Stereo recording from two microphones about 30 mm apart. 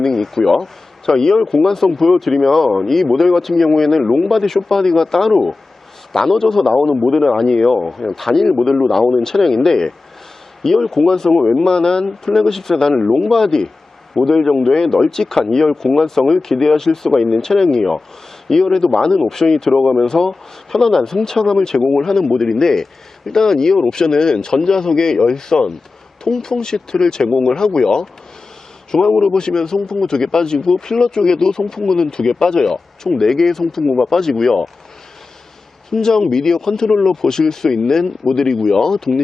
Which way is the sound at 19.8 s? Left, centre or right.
Centre.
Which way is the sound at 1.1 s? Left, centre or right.
Left.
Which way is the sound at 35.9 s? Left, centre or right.
Centre.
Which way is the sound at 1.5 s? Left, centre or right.
Centre.